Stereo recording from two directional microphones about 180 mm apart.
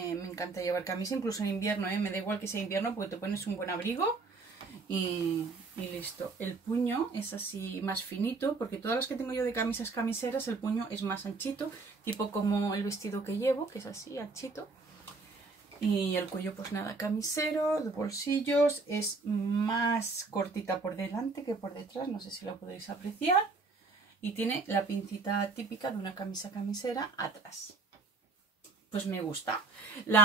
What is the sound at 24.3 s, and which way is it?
Speech, 10° left (ahead or behind).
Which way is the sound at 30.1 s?
15° left (ahead or behind).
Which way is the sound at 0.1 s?
20° left (ahead or behind).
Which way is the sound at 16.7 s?
15° left (ahead or behind).